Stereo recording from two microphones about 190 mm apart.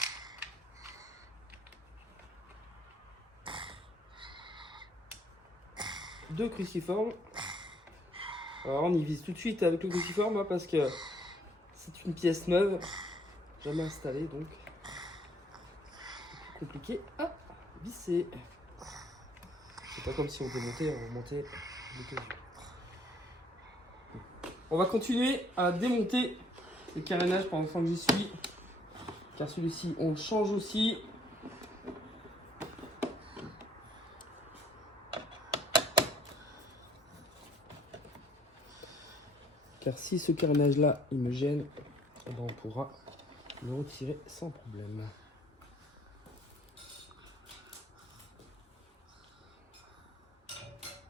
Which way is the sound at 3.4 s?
25° right (ahead or behind).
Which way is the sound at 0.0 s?
20° right (ahead or behind).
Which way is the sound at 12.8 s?
25° right (ahead or behind).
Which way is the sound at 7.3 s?
25° right (ahead or behind).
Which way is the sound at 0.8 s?
15° right (ahead or behind).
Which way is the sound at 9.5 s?
10° right (ahead or behind).